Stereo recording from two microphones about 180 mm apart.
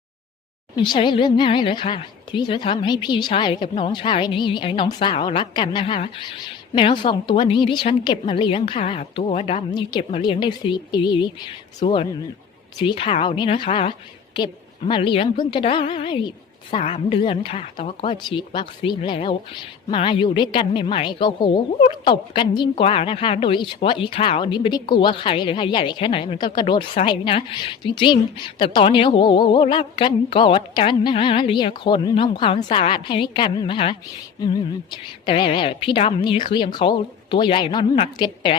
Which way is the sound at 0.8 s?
25° left (ahead or behind).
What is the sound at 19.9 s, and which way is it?
Speech, 30° left (ahead or behind).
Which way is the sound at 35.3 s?
30° left (ahead or behind).